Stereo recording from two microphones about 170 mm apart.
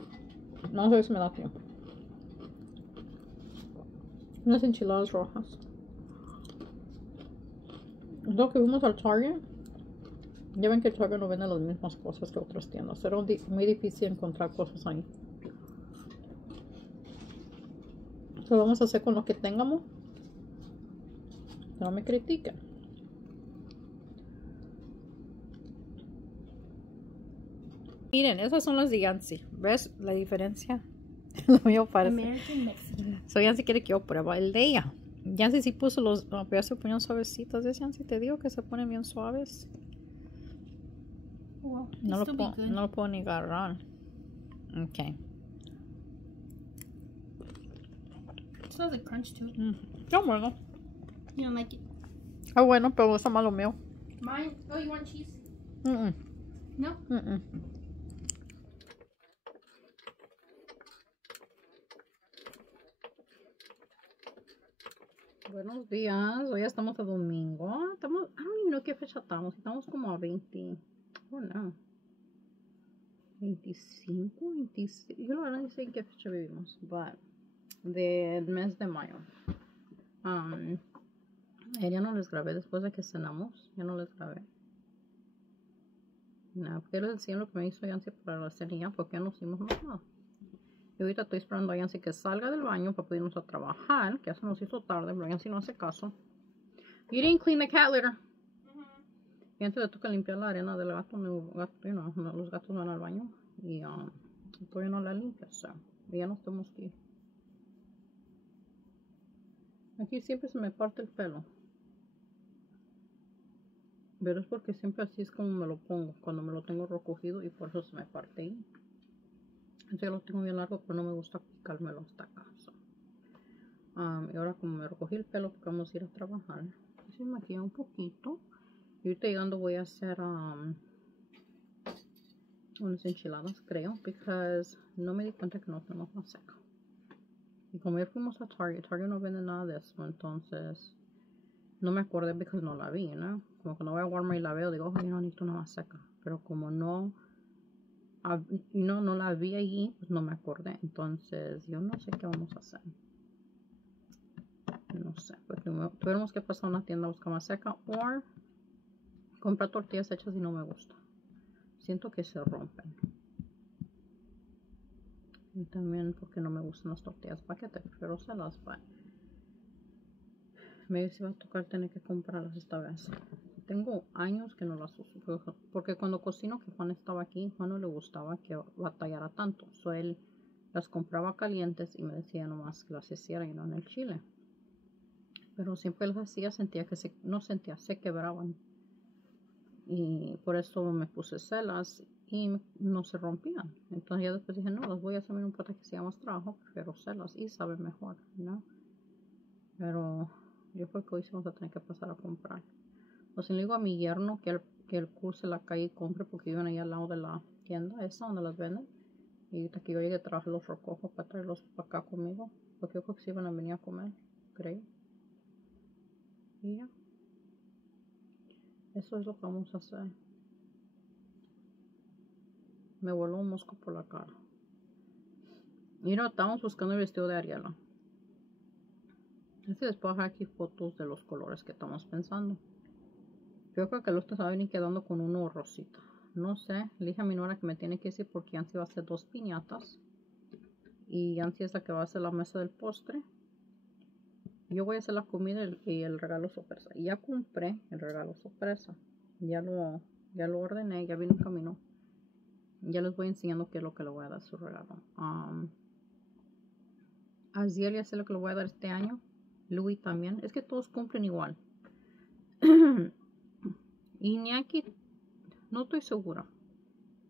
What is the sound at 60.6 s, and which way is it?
Clock, 50° left (ahead or behind).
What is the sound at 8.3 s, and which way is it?
Speech, 25° right (ahead or behind).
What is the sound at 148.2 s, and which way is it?
Speech, 25° right (ahead or behind).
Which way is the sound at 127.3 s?
20° right (ahead or behind).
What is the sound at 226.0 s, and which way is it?
Speech, 20° right (ahead or behind).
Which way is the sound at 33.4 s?
15° left (ahead or behind).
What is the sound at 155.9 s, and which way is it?
Speech, 25° right (ahead or behind).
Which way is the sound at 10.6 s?
20° right (ahead or behind).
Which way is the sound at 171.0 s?
20° right (ahead or behind).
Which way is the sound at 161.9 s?
20° right (ahead or behind).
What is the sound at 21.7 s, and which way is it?
Speech, 25° right (ahead or behind).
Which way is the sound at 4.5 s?
20° right (ahead or behind).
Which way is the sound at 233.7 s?
25° right (ahead or behind).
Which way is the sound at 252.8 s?
20° right (ahead or behind).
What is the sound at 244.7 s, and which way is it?
Speech, 25° right (ahead or behind).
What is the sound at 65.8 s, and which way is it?
Speech, 25° right (ahead or behind).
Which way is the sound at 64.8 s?
50° left (ahead or behind).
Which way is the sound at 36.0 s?
5° left (ahead or behind).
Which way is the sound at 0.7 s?
25° right (ahead or behind).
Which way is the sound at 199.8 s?
25° right (ahead or behind).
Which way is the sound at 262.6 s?
25° right (ahead or behind).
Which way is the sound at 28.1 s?
25° left (ahead or behind).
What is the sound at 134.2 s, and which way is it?
Speech, 20° right (ahead or behind).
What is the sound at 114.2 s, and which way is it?
Speech, 20° right (ahead or behind).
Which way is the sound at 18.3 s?
25° right (ahead or behind).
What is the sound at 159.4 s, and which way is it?
Speech, 20° right (ahead or behind).